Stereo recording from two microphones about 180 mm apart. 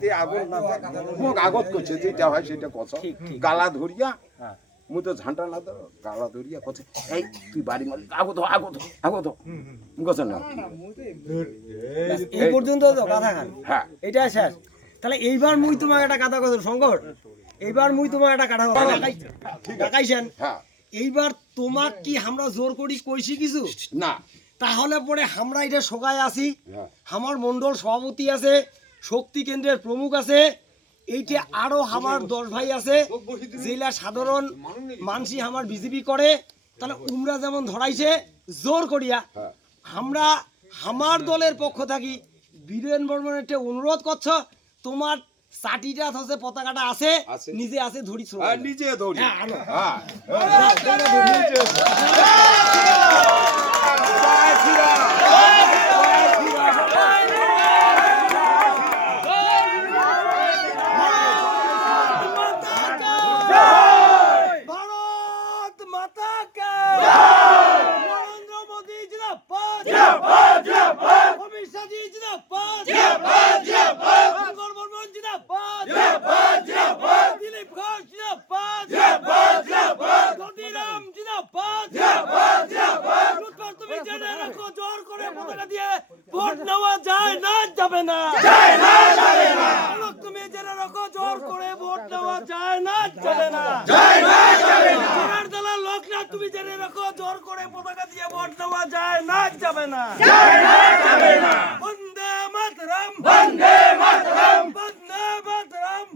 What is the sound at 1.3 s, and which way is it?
Speech, 30° left (ahead or behind).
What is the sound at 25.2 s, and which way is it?
Speech, 65° left (ahead or behind).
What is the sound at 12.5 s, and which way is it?
A man's voice, 85° left.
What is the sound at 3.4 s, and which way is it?
A man's voice, 5° left (ahead or behind).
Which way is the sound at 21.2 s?
90° left.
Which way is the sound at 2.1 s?
10° left (ahead or behind).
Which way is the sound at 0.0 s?
80° left.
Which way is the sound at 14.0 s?
85° left.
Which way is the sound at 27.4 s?
10° left (ahead or behind).